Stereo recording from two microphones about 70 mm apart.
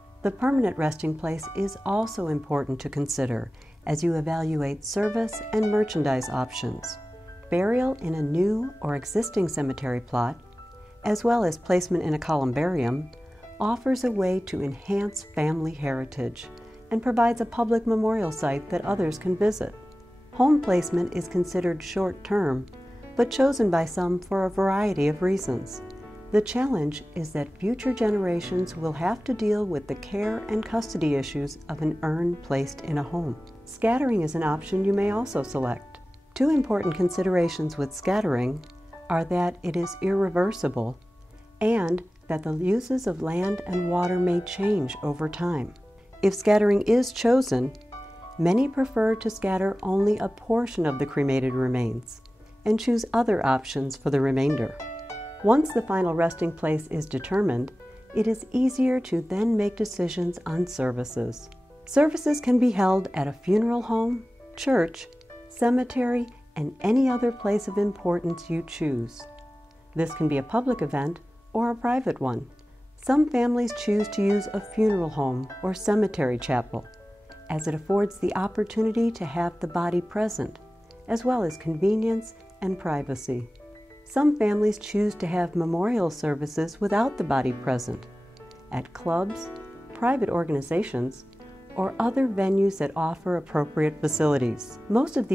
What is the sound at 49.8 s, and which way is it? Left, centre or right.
Speech, centre.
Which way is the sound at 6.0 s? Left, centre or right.
Right.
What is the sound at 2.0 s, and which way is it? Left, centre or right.
A woman's voice, centre.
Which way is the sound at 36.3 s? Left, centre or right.
Centre.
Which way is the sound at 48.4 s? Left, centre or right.
Centre.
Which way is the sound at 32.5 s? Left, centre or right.
Centre.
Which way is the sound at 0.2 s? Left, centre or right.
Centre.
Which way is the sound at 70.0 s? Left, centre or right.
Centre.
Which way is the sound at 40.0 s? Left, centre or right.
Centre.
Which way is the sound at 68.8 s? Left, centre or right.
Right.